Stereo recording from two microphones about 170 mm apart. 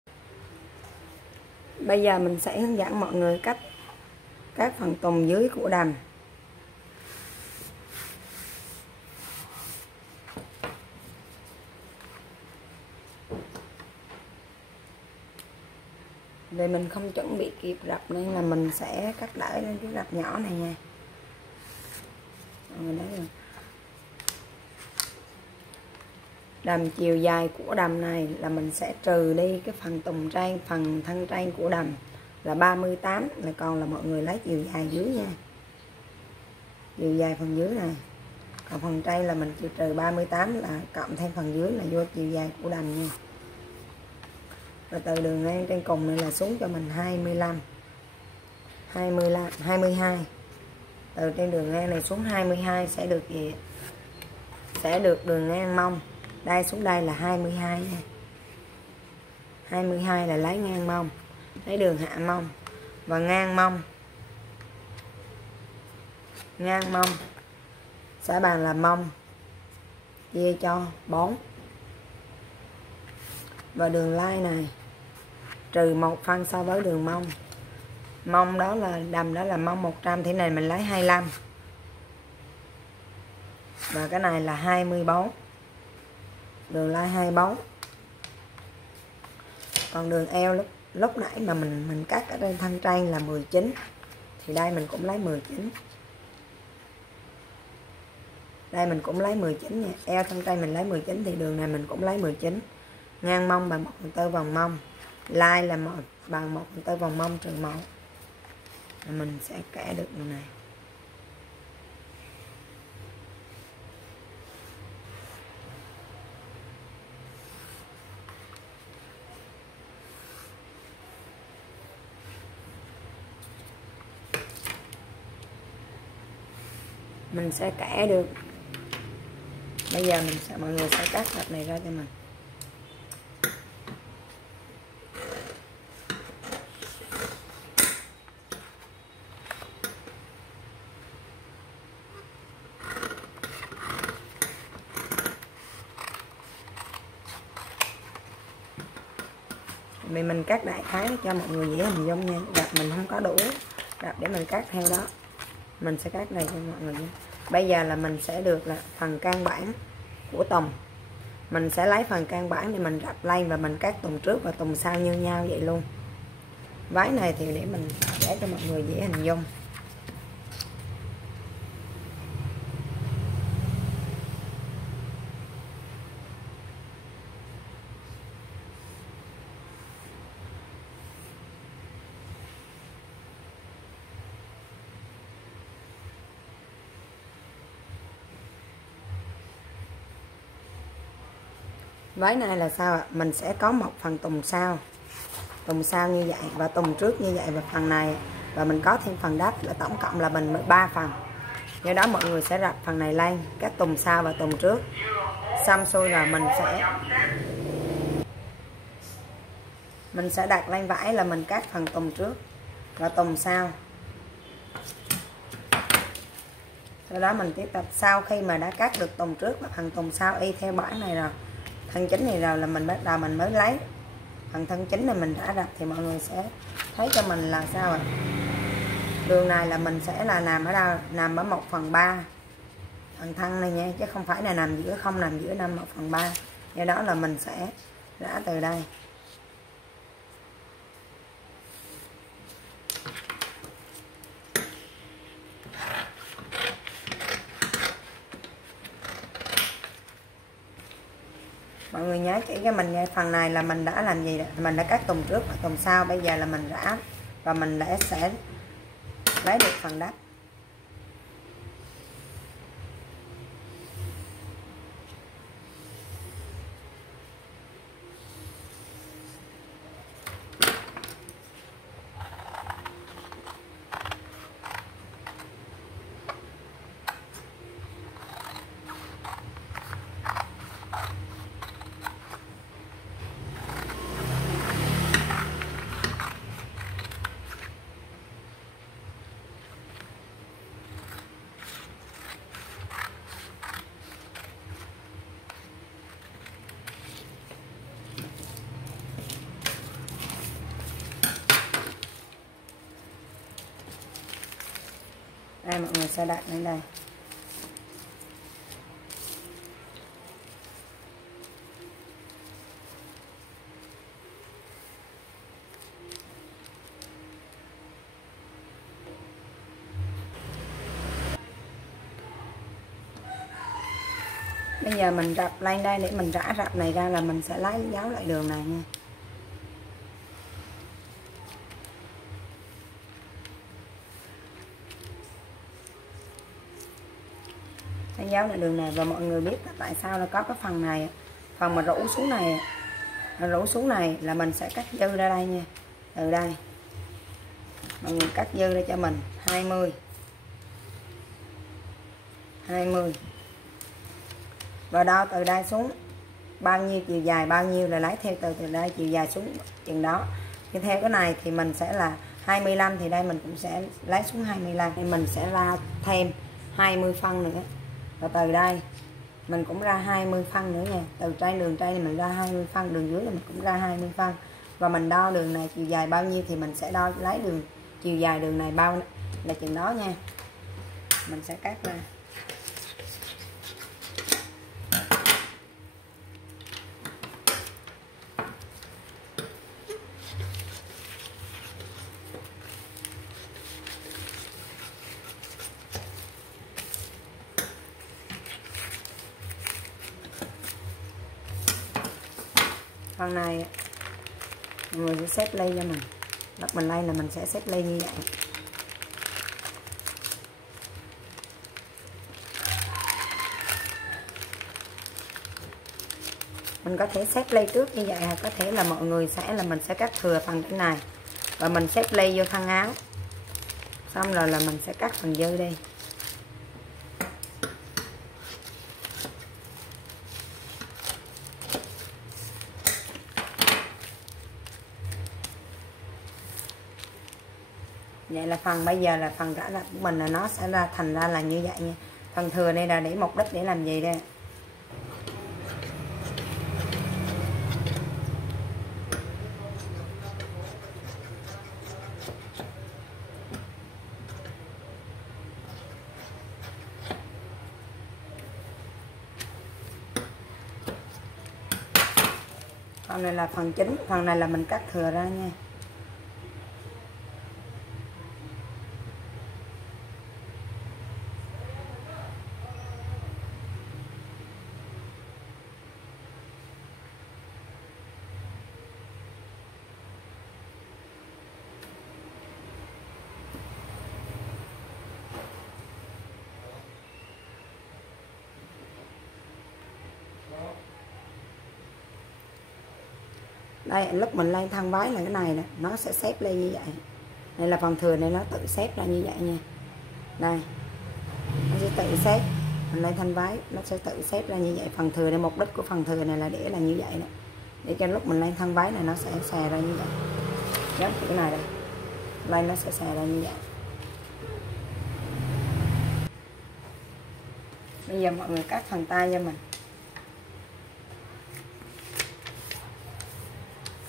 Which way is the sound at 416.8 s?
15° left (ahead or behind).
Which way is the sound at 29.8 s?
Centre (ahead or behind).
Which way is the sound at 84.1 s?
Centre (ahead or behind).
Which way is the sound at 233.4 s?
15° left (ahead or behind).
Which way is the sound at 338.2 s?
10° left (ahead or behind).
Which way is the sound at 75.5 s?
15° left (ahead or behind).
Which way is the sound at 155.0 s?
10° left (ahead or behind).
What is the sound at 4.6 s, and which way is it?
Speech, 10° left (ahead or behind).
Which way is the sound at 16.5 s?
25° left (ahead or behind).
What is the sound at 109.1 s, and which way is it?
Speech, centre (ahead or behind).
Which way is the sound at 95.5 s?
10° left (ahead or behind).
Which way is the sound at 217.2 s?
10° left (ahead or behind).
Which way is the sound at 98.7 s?
15° left (ahead or behind).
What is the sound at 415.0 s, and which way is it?
Crumpling, 15° right (ahead or behind).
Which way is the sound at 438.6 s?
15° left (ahead or behind).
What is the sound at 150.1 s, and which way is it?
A woman's voice, 10° left (ahead or behind).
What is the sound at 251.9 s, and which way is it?
A woman's voice, 10° left (ahead or behind).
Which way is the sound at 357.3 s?
15° left (ahead or behind).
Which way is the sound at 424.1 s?
10° left (ahead or behind).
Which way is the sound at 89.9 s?
20° left (ahead or behind).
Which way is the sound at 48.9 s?
20° left (ahead or behind).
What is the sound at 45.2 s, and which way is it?
A woman's voice, 15° left (ahead or behind).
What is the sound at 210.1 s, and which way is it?
A woman's voice, 20° left (ahead or behind).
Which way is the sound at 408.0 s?
15° right (ahead or behind).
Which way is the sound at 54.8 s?
10° left (ahead or behind).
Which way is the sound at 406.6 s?
10° left (ahead or behind).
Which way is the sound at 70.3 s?
20° left (ahead or behind).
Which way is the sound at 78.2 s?
5° right (ahead or behind).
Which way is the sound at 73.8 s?
25° left (ahead or behind).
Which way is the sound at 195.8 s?
15° left (ahead or behind).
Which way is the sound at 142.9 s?
10° right (ahead or behind).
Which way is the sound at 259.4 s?
20° left (ahead or behind).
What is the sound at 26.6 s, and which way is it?
A woman's voice, 5° left (ahead or behind).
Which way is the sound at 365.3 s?
30° left (ahead or behind).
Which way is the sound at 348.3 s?
Centre (ahead or behind).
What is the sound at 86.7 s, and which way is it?
Speech, 20° left (ahead or behind).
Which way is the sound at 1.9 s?
10° left (ahead or behind).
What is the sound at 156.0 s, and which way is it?
A woman's voice, 10° left (ahead or behind).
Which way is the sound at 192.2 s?
25° left (ahead or behind).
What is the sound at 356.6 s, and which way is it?
Speech, 15° left (ahead or behind).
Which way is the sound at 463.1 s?
15° left (ahead or behind).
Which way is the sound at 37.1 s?
20° left (ahead or behind).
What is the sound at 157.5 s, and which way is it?
A woman's voice, 10° left (ahead or behind).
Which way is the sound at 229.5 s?
20° left (ahead or behind).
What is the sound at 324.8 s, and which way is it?
Speech, 10° left (ahead or behind).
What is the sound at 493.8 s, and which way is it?
A woman's voice, 25° left (ahead or behind).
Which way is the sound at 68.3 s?
20° left (ahead or behind).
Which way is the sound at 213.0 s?
15° left (ahead or behind).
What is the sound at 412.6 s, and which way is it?
Music, 15° right (ahead or behind).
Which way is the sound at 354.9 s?
15° left (ahead or behind).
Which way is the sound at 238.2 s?
20° left (ahead or behind).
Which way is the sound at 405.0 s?
10° right (ahead or behind).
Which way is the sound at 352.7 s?
Centre (ahead or behind).